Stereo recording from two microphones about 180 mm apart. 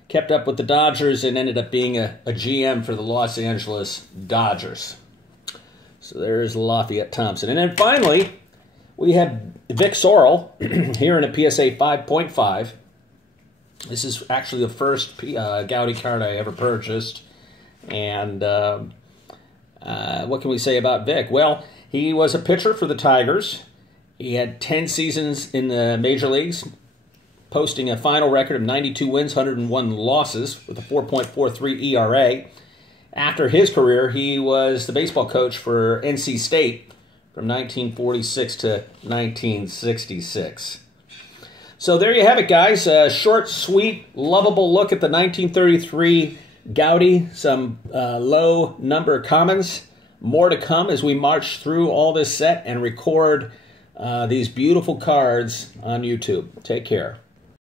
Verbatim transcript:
kept up with the Dodgers and ended up being a, a G M for the Los Angeles Dodgers. So there's Lafayette Thompson. And then finally, we have Vic Sorrell here in a P S A five point five. This is actually the first uh, Gaudy card I ever purchased. And uh, uh, what can we say about Vic? Well, he was a pitcher for the Tigers. He had ten seasons in the major leagues, posting a final record of ninety-two wins, one hundred one losses with a four point four three E R A. After his career, he was the baseball coach for N C State from nineteen forty-six to nineteen sixty-six. So there you have it, guys. A short, sweet, lovable look at the nineteen thirty-three Gaudy. Some uh, low number commons. More to come as we march through all this set and record uh, these beautiful cards on YouTube. Take care.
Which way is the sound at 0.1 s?
30° left (ahead or behind).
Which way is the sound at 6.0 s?
20° left (ahead or behind).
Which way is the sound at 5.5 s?
20° left (ahead or behind).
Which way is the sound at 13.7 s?
30° left (ahead or behind).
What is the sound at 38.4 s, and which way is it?
Speech, 25° left (ahead or behind).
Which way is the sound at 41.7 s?
20° left (ahead or behind).